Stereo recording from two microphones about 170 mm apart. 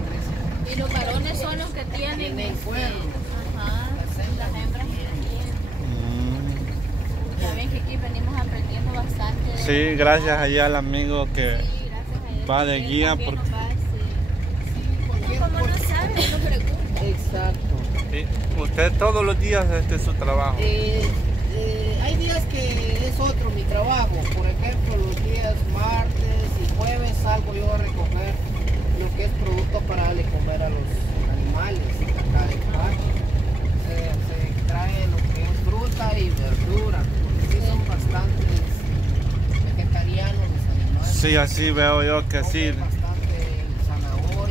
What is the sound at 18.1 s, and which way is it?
Speech, 5° right (ahead or behind).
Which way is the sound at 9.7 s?
10° right (ahead or behind).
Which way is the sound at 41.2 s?
20° right (ahead or behind).